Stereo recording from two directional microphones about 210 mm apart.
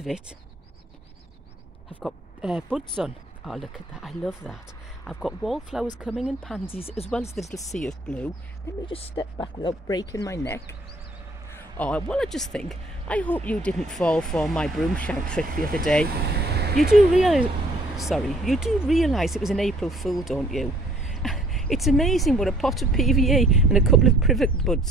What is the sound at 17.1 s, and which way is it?
Speech, centre (ahead or behind).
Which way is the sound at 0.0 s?
5° right (ahead or behind).